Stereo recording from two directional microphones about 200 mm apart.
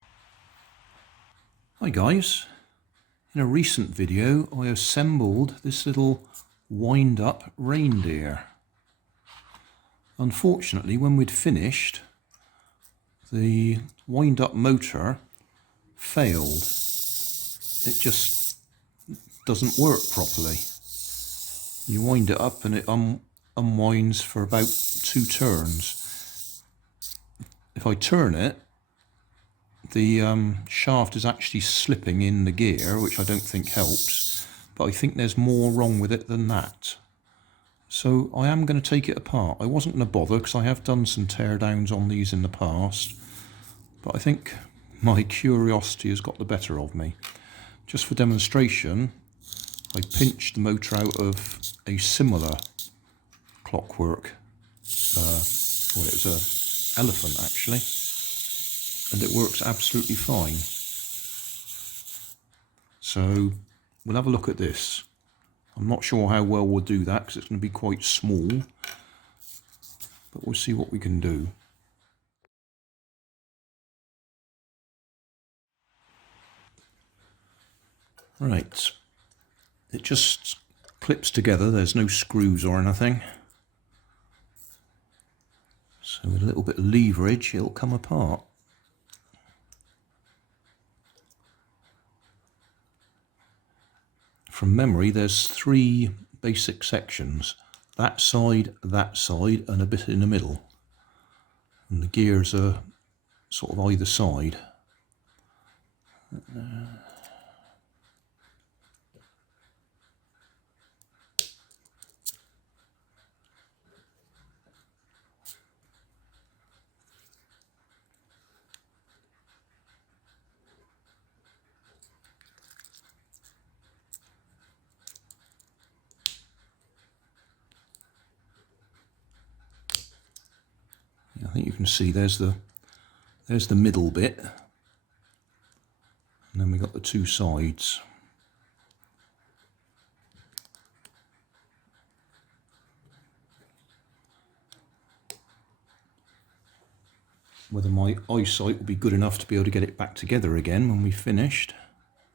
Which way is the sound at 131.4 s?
55° right (ahead or behind).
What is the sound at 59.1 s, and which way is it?
Speech, 45° right (ahead or behind).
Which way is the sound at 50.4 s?
55° right (ahead or behind).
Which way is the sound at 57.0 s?
55° right (ahead or behind).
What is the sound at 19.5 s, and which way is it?
Speech, 60° right (ahead or behind).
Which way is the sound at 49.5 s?
15° right (ahead or behind).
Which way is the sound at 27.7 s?
60° right (ahead or behind).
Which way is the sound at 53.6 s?
55° right (ahead or behind).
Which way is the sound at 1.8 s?
60° right (ahead or behind).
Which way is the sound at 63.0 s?
55° right (ahead or behind).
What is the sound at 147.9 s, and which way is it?
Speech, 40° right (ahead or behind).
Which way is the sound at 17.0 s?
20° right (ahead or behind).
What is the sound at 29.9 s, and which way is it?
Speech, 55° right (ahead or behind).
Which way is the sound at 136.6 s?
50° right (ahead or behind).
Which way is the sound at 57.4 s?
55° right (ahead or behind).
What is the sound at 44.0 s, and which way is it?
Speech, 55° right (ahead or behind).